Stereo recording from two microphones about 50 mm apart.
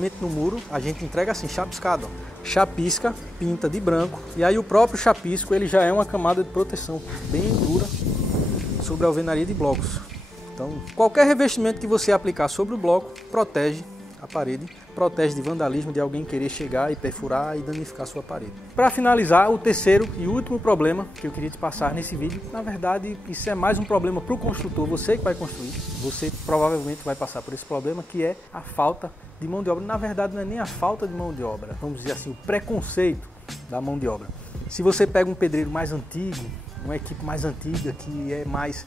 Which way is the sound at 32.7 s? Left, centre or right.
Left.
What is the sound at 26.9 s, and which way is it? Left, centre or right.
Speech, left.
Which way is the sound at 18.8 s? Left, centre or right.
Left.